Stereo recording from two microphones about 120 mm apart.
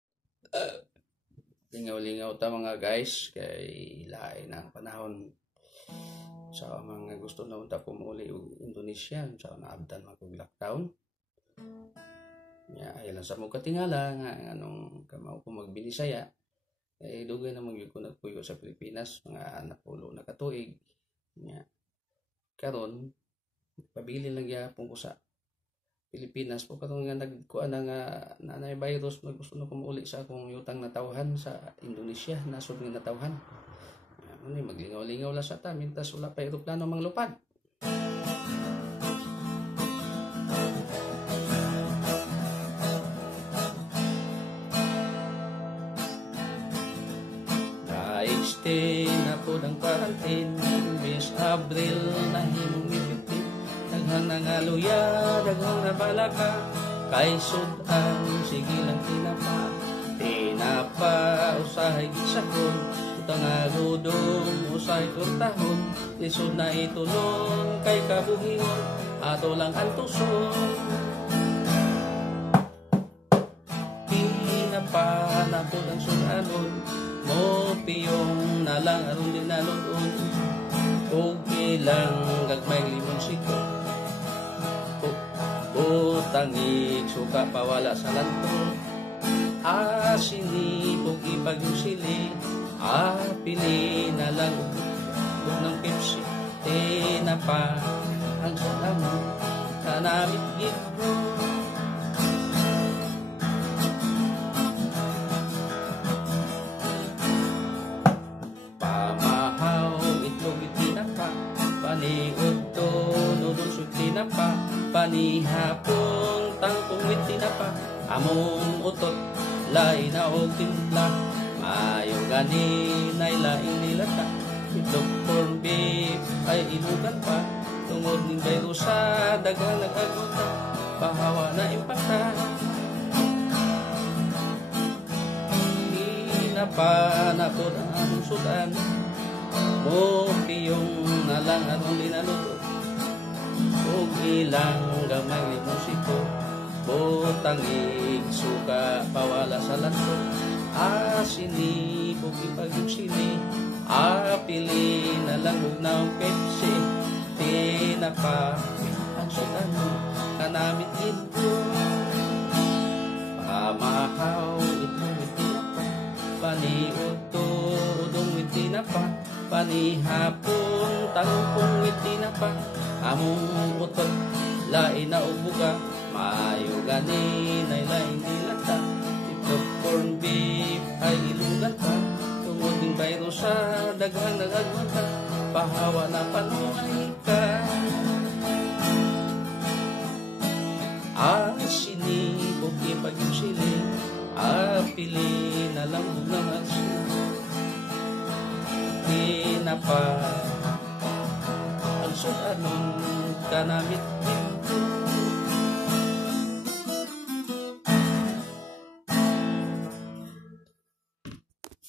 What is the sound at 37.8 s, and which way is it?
Music, 30° left (ahead or behind).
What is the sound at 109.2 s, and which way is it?
Music, 15° left (ahead or behind).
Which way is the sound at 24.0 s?
65° left (ahead or behind).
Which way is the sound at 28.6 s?
65° left (ahead or behind).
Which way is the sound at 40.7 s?
25° left (ahead or behind).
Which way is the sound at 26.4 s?
Centre (ahead or behind).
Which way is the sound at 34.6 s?
70° left (ahead or behind).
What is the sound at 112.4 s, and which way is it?
Music, 20° left (ahead or behind).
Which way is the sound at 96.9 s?
70° left (ahead or behind).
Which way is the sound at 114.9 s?
65° left (ahead or behind).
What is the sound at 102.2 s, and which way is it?
Music, 25° left (ahead or behind).